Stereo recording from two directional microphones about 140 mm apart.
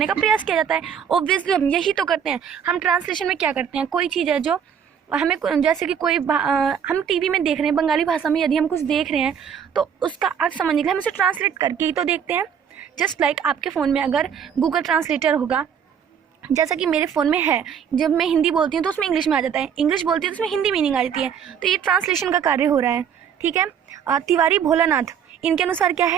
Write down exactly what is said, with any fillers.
का प्रयास किया जाता है। ऑब्वियसली हम यही तो करते हैं। हम ट्रांसलेशन में क्या करते हैं, कोई चीज़ है जो हमें, जैसे कि कोई हम टीवी में देख रहे हैं बंगाली भाषा में, यदि हम कुछ देख रहे हैं तो उसका अर्थ समझने के लिए हम उसे ट्रांसलेट करके ही तो देखते हैं। जस्ट लाइक आपके फ़ोन में अगर गूगल ट्रांसलेटर होगा, जैसा कि मेरे फ़ोन में है, जब मैं हिंदी बोलती हूँ तो उसमें इंग्लिश में आ जाता है, इंग्लिश बोलती हूँ तो उसमें हिंदी मीनिंग आ जाती है। तो ये ट्रांसलेशन का कार्य हो रहा है। ठीक है। तिवारी भोलानाथ, इनके अनुसार क्या है,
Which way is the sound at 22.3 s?
20° right (ahead or behind).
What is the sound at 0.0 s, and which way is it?
A woman's voice, centre (ahead or behind).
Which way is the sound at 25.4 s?
5° right (ahead or behind).